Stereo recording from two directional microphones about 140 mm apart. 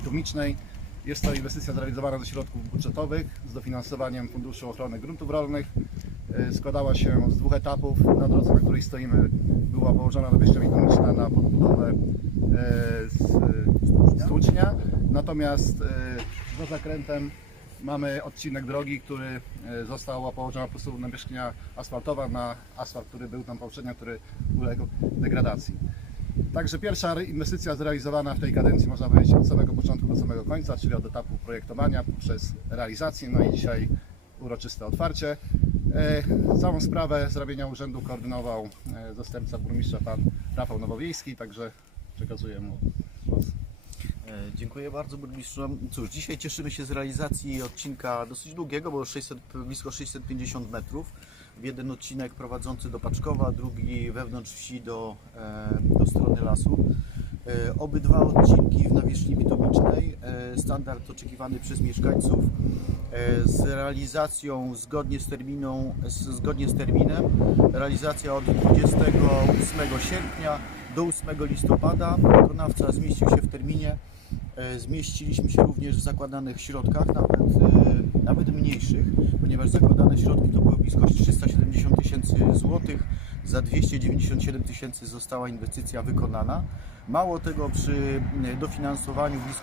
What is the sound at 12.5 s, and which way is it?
Speech, 5° left (ahead or behind).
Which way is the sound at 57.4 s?
30° right (ahead or behind).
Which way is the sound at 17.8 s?
5° left (ahead or behind).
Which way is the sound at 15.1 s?
10° left (ahead or behind).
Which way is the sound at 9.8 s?
10° left (ahead or behind).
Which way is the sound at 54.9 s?
20° right (ahead or behind).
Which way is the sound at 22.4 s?
10° left (ahead or behind).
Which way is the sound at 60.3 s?
30° right (ahead or behind).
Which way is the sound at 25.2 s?
10° left (ahead or behind).